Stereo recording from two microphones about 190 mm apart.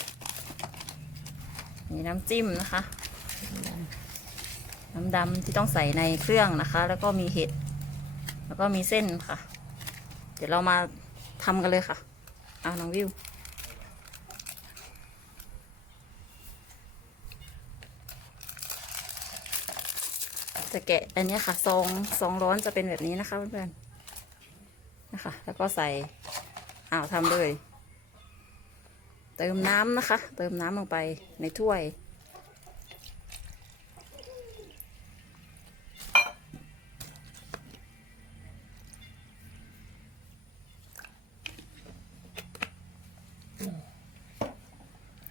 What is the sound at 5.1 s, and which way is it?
Speech, 10° left (ahead or behind).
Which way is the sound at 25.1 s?
10° left (ahead or behind).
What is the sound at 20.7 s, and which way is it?
Speech, 15° left (ahead or behind).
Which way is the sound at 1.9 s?
10° left (ahead or behind).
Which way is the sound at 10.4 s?
10° left (ahead or behind).